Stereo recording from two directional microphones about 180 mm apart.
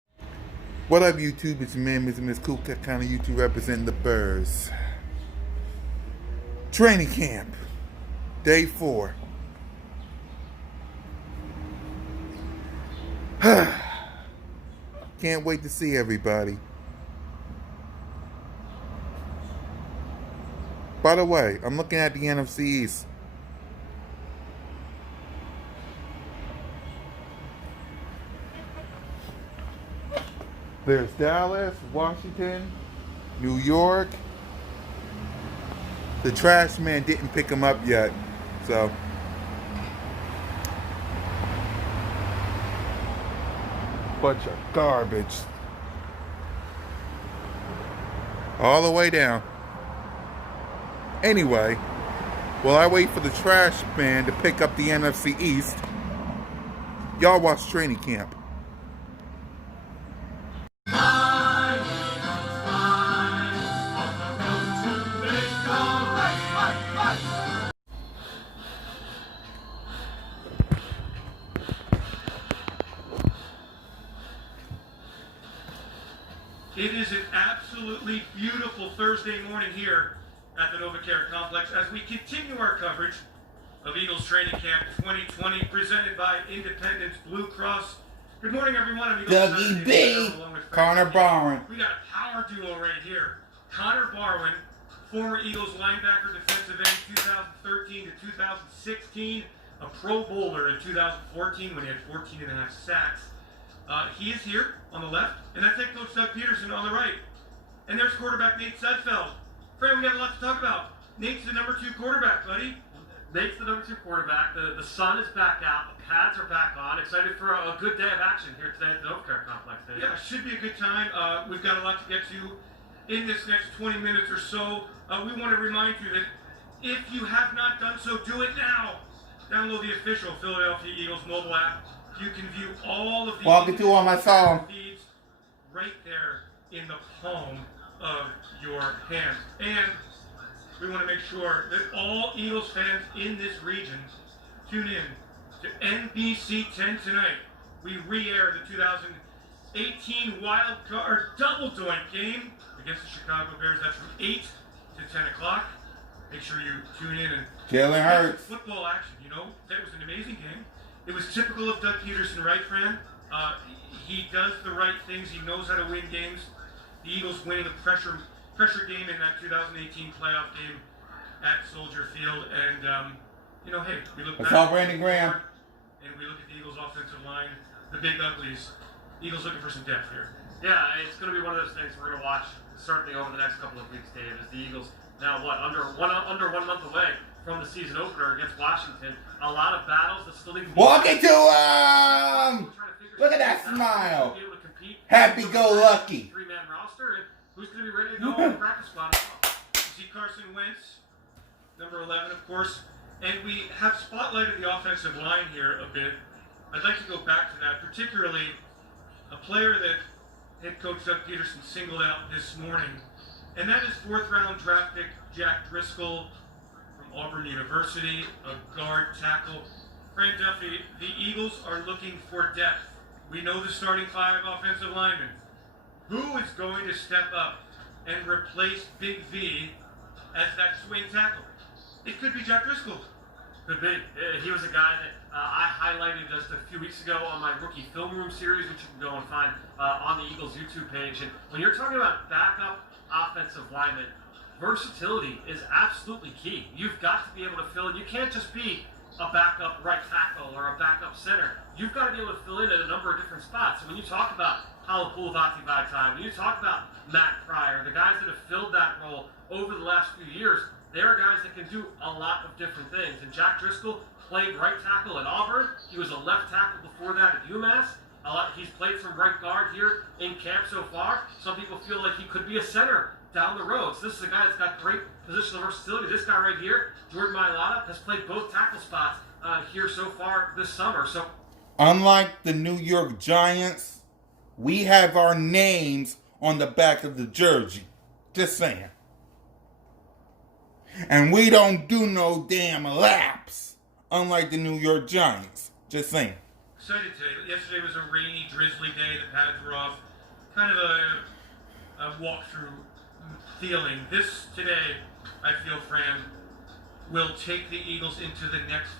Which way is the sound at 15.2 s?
15° right (ahead or behind).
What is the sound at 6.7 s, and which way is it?
A man's voice, 15° right (ahead or behind).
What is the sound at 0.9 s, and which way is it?
A man's voice, 15° right (ahead or behind).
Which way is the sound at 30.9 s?
15° left (ahead or behind).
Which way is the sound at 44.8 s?
5° left (ahead or behind).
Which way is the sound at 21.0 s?
15° right (ahead or behind).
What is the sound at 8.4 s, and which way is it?
A man's voice, 15° right (ahead or behind).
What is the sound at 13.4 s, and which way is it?
Gasp, 20° right (ahead or behind).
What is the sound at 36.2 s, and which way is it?
Speech, 15° right (ahead or behind).